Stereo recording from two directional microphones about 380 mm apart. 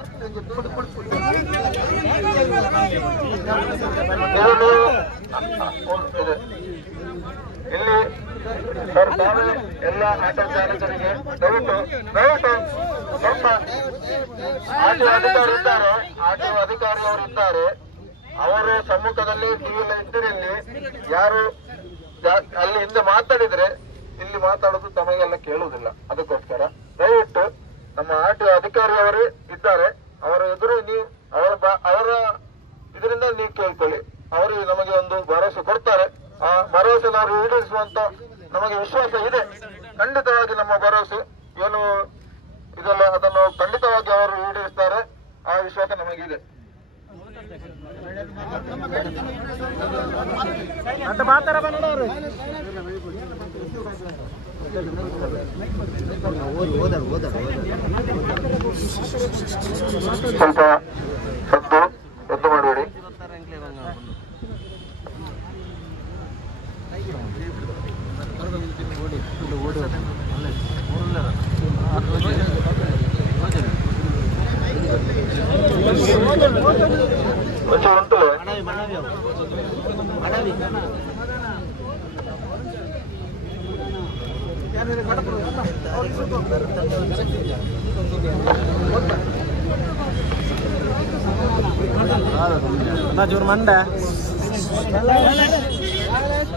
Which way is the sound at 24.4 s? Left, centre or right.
Centre.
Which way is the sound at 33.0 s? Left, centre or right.
Right.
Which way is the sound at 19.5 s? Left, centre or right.
Centre.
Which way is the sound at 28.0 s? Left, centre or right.
Right.